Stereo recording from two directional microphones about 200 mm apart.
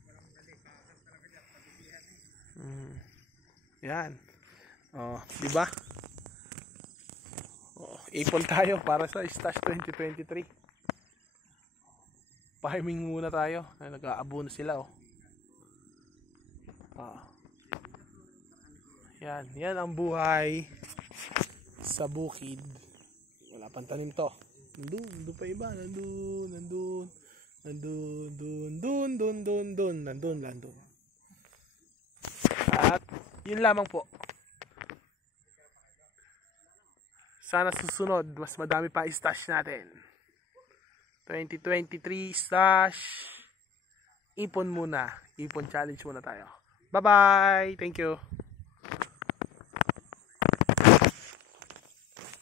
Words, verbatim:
Walang delikado talaga dyan. Pabibihan eh. Mm. Yan. Oh, diba? Oh, ipon tayo para sa Stash twenty twenty-three. Farming muna tayo. Nag-aabono sila oh. Ah. Yan, yan ang buhay sa bukid. Wala pang tanim to. Nandun, nandun pa iba, nandun, nandun, nandun, dun, dun, dun, dun, dun, nandun, nandun. At yun lamang po. Sana susunod, mas madami pa i-stash natin. twenty twenty-three stash. Ipon muna. Ipon challenge muna tayo. Bye-bye. Thank you.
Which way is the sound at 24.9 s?
60° right (ahead or behind).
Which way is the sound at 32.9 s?
Centre (ahead or behind).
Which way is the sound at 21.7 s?
25° right (ahead or behind).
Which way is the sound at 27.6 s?
45° right (ahead or behind).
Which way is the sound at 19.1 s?
Centre (ahead or behind).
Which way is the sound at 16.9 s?
5° right (ahead or behind).